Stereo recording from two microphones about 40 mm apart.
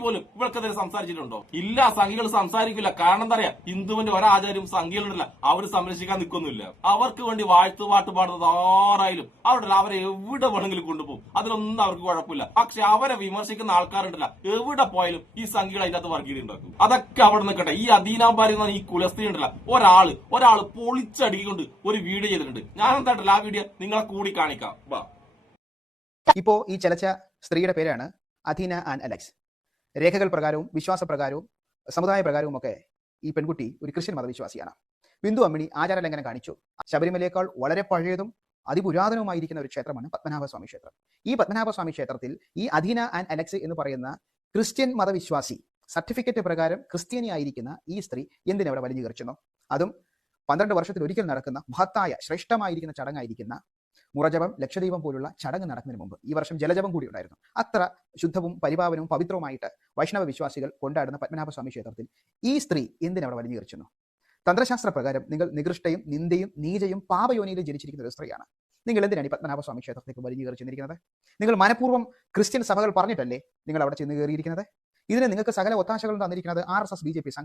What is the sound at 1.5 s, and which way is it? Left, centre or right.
A man's voice, left.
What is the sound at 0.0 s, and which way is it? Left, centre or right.
A man's voice, left.